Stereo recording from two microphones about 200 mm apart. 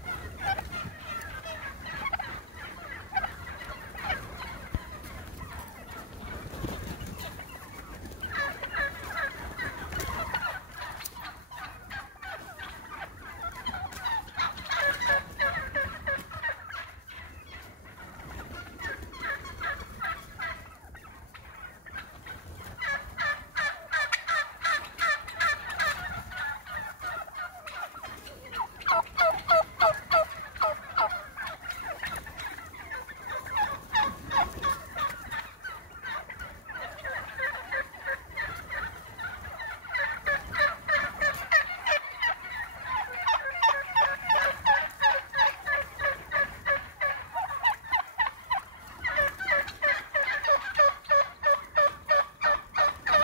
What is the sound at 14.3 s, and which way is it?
Fowl, 55° left (ahead or behind).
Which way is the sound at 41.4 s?
40° left (ahead or behind).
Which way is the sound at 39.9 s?
60° left (ahead or behind).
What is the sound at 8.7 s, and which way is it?
Fowl, 65° left (ahead or behind).